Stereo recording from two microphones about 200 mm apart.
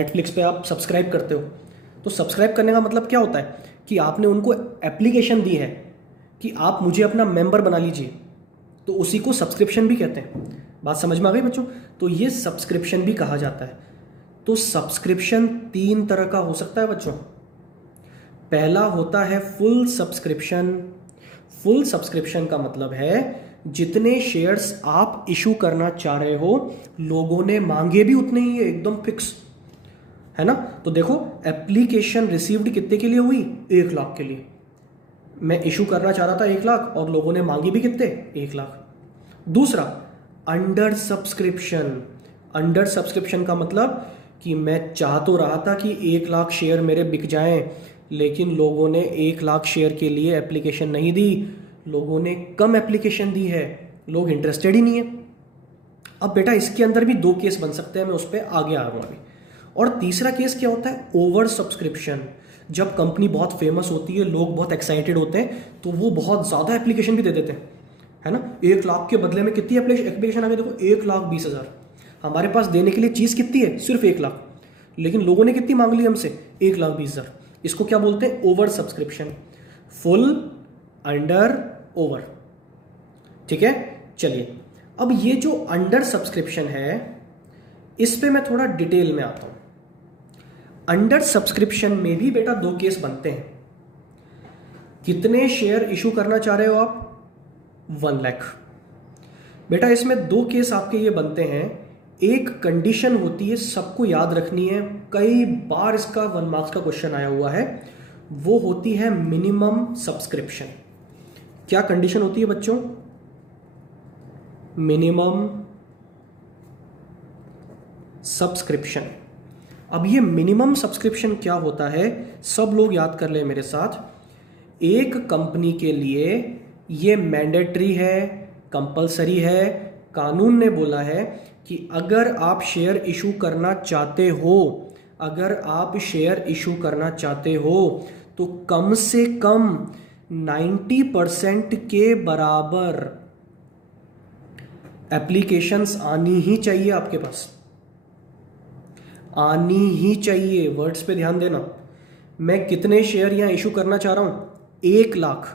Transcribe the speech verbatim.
Netflix पे आप subscribe करते हो, तो सब्सक्राइब करने का मतलब क्या होता है कि आपने उनको एप्लीकेशन दी है कि आप मुझे अपना मेंबर बना लीजिए, तो उसी को सब्सक्रिप्शन भी कहते हैं। बात समझ में आ गई बच्चों? तो ये सब्सक्रिप्शन भी कहा जाता है। तो सब्सक्रिप्शन तीन तरह का हो सकता है बच्चों। पहला होता है फुल सब्सक्रिप्शन। फुल सब्सक्रिप्शन का मतलब है जितने शेयर्स आप इशू करना चाह रहे हो, लोगों ने मांगे भी उतने ही है, एकदम फिक्स है ना। तो देखो एप्लीकेशन रिसीव्ड कितने के लिए हुई? एक लाख के लिए। मैं इशू करना चाह रहा था एक लाख और लोगों ने मांगी भी कितने? एक लाख। दूसरा अंडर सब्सक्रिप्शन। अंडर सब्सक्रिप्शन का मतलब कि मैं चाह तो रहा था कि एक लाख शेयर मेरे बिक जाएं, लेकिन लोगों ने एक लाख शेयर के लिए एप्लीकेशन नहीं दी, लोगों ने कम एप्लीकेशन दी है, लोग इंटरेस्टेड ही नहीं है। अब बेटा इसके अंदर भी दो केस बन सकते हैं, मैं उस पर आगे आ रहा हूँ अभी। और तीसरा केस क्या होता है? Over subscription. जब कंपनी बहुत फेमस होती है, लोग बहुत एक्साइटेड होते हैं, तो वो बहुत ज़्यादा एप्लीकेशन भी दे देते हैं, है ना। एक लाख के बदले में कितनी एप्लीकेशन आ गई? देखो एक लाख बीस हज़ार। हमारे पास देने के लिए चीज़ कितनी है? सिर्फ एक लाख, लेकिन लोगों ने कितनी मांग ली हमसे? एक लाख बीस हज़ार। इसको क्या बोलते हैं? Over subscription. Full, under, over. ठीक है, चलिए अब ये जो अंडर सब्सक्रिप्शन है, इस पे मैं थोड़ा डिटेल में आता हूं। अंडर सब्सक्रिप्शन में भी बेटा दो केस बनते हैं। कितने शेयर इशू करना चाह रहे हो आप? वन लाख। बेटा इसमें दो केस आपके ये बनते हैं। एक कंडीशन होती है, सबको याद रखनी है, कई बार इसका वन मार्क्स का क्वेश्चन आया हुआ है, वो होती है मिनिमम सब्सक्रिप्शन। क्या कंडीशन होती है बच्चों? Minimum subscription. अब ये मिनिमम सब्सक्रिप्शन क्या होता है, सब लोग याद कर ले मेरे साथ। एक कंपनी के लिए ये मैंडेटरी है, कंपलसरी है, कानून ने बोला है कि अगर आप शेयर इशू करना चाहते हो, अगर आप शेयर इशू करना चाहते हो तो कम से कम नब्बे परसेंट के बराबर एप्लीकेशंस आनी ही चाहिए, आपके पास आनी ही चाहिए। वर्ड्स पे ध्यान देना। मैं कितने शेयर यहां इशू करना चाह रहा हूं? एक लाख।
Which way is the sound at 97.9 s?
55° right (ahead or behind).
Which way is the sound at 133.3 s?
55° right (ahead or behind).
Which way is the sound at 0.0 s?
45° right (ahead or behind).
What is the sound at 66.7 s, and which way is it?
A man's voice, 50° right (ahead or behind).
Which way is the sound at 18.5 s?
50° right (ahead or behind).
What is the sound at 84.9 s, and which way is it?
Speech, 50° right (ahead or behind).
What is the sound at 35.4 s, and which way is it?
Speech, 50° right (ahead or behind).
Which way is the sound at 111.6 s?
50° right (ahead or behind).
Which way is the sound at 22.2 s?
50° right (ahead or behind).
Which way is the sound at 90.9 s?
55° right (ahead or behind).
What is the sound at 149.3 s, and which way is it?
Speech, 55° right (ahead or behind).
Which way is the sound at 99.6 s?
55° right (ahead or behind).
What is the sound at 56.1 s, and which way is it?
A man's voice, 55° right (ahead or behind).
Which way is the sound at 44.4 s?
50° right (ahead or behind).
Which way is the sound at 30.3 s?
55° right (ahead or behind).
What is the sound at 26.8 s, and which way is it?
Speech, 50° right (ahead or behind).